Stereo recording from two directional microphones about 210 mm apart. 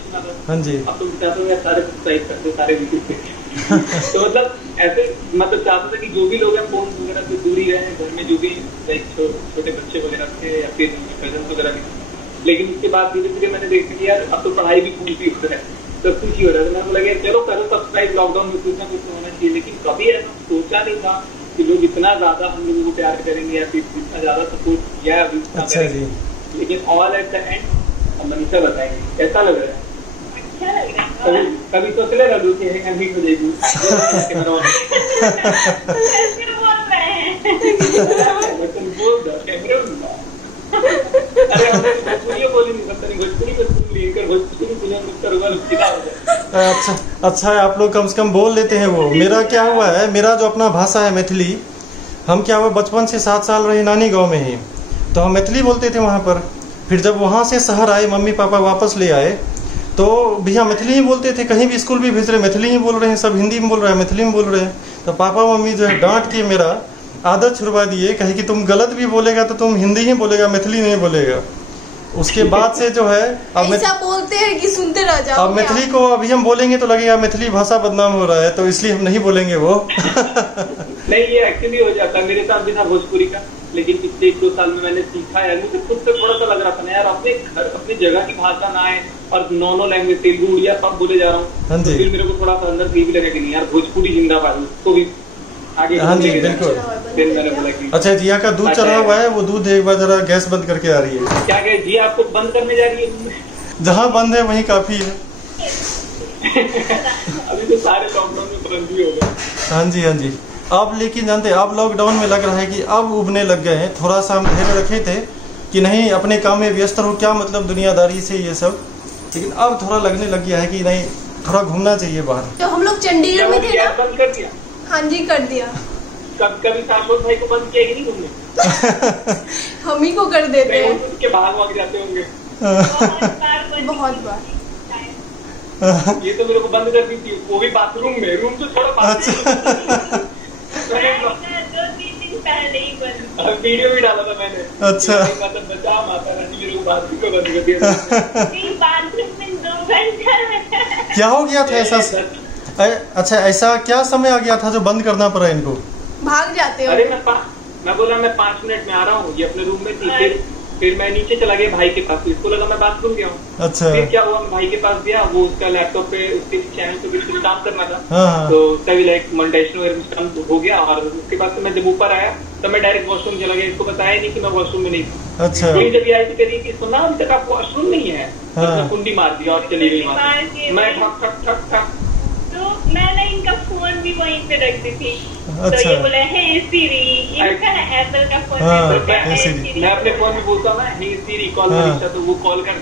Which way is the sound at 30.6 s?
35° right (ahead or behind).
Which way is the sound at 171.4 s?
40° right (ahead or behind).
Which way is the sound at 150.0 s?
40° right (ahead or behind).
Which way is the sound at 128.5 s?
Centre (ahead or behind).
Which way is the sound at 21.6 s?
35° right (ahead or behind).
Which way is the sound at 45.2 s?
35° right (ahead or behind).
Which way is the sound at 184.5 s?
35° right (ahead or behind).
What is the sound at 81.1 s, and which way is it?
A man's voice, 35° right (ahead or behind).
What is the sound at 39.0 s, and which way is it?
Speech, 35° right (ahead or behind).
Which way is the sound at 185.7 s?
35° right (ahead or behind).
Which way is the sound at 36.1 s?
35° right (ahead or behind).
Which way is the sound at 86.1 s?
35° right (ahead or behind).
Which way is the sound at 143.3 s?
35° right (ahead or behind).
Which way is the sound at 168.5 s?
40° right (ahead or behind).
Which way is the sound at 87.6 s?
35° right (ahead or behind).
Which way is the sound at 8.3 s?
40° right (ahead or behind).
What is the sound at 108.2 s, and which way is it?
A woman's voice, 35° right (ahead or behind).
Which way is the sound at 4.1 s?
35° right (ahead or behind).